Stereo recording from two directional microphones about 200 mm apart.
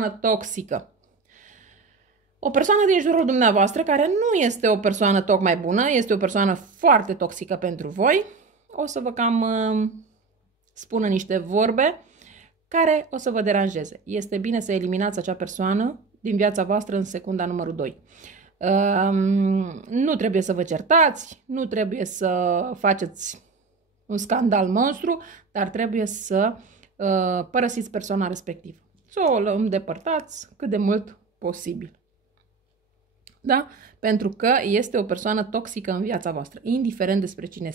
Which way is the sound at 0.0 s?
45° right (ahead or behind).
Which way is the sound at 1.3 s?
40° right (ahead or behind).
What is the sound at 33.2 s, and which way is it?
Speech, 45° right (ahead or behind).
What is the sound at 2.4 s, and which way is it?
Speech, 40° right (ahead or behind).